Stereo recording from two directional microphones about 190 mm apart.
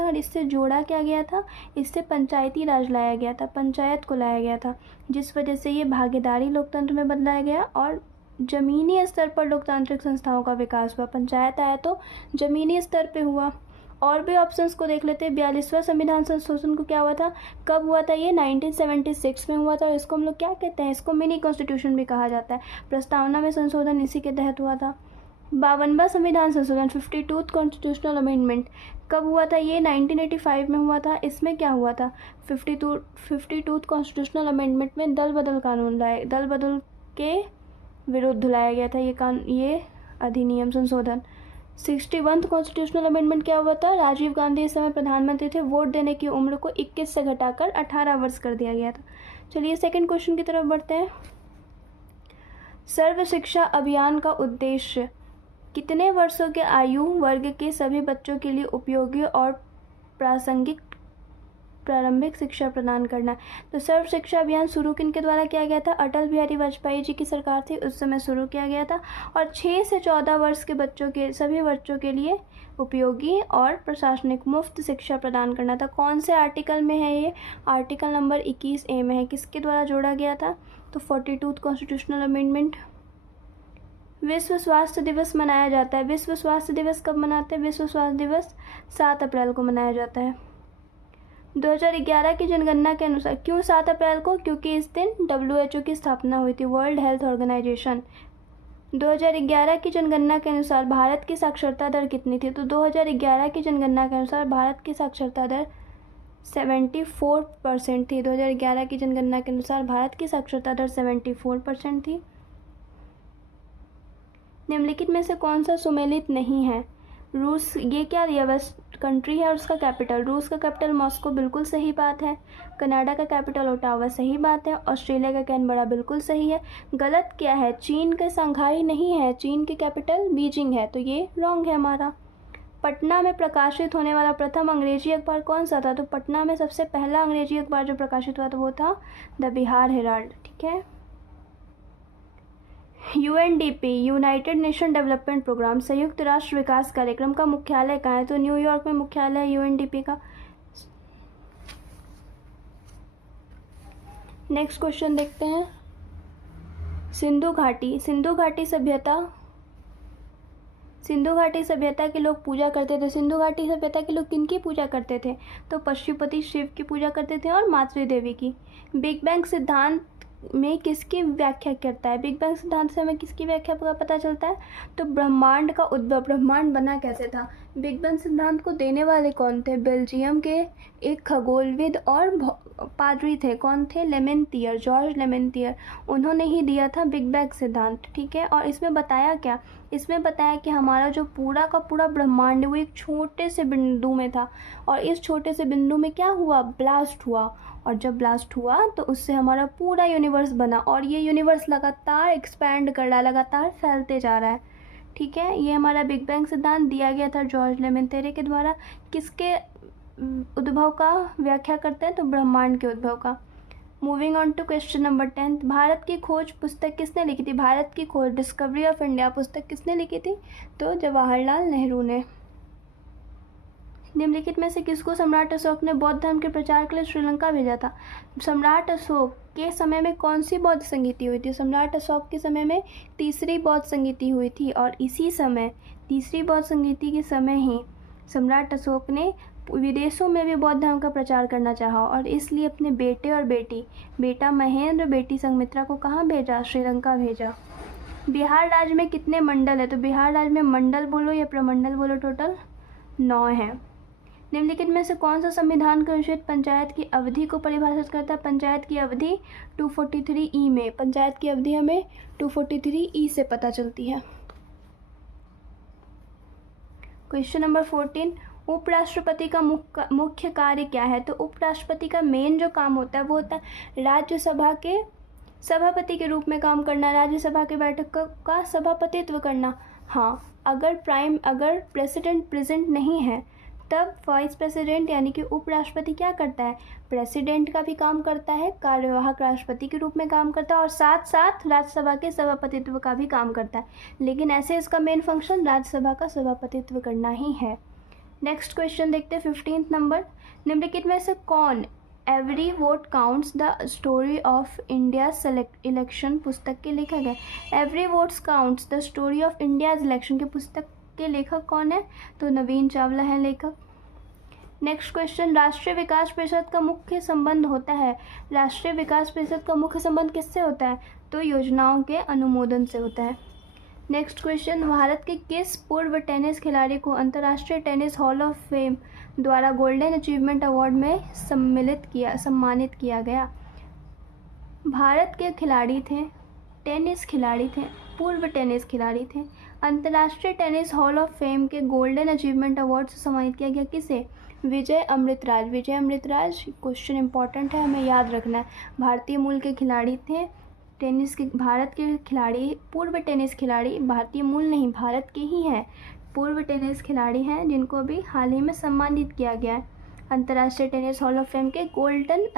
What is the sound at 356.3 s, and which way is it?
A woman's voice, 60° right (ahead or behind).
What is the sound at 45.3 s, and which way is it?
A woman's voice, 40° right (ahead or behind).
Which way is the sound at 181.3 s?
40° right (ahead or behind).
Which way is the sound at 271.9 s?
45° right (ahead or behind).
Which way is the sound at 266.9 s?
45° right (ahead or behind).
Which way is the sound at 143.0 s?
40° right (ahead or behind).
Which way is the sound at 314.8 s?
35° right (ahead or behind).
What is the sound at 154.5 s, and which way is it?
A woman's voice, 35° right (ahead or behind).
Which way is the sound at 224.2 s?
45° right (ahead or behind).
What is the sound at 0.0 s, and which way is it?
A woman's voice, 40° right (ahead or behind).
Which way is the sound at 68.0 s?
45° right (ahead or behind).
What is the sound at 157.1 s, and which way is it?
A woman's voice, 35° right (ahead or behind).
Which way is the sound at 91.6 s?
40° right (ahead or behind).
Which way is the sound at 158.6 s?
35° right (ahead or behind).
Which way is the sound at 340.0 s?
45° right (ahead or behind).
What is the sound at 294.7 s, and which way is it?
A woman's voice, 40° right (ahead or behind).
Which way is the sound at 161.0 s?
40° right (ahead or behind).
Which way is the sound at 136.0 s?
35° right (ahead or behind).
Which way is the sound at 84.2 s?
40° right (ahead or behind).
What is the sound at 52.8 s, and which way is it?
A woman's voice, 40° right (ahead or behind).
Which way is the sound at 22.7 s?
40° right (ahead or behind).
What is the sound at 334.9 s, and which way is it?
A woman's voice, 40° right (ahead or behind).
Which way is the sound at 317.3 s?
40° right (ahead or behind).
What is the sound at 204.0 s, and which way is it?
A woman's voice, 45° right (ahead or behind).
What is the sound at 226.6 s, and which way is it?
A woman's voice, 45° right (ahead or behind).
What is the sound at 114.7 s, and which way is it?
A woman's voice, 35° right (ahead or behind).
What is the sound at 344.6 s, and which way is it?
A woman's voice, 35° right (ahead or behind).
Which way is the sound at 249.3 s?
45° right (ahead or behind).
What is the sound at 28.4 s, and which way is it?
A woman's voice, 40° right (ahead or behind).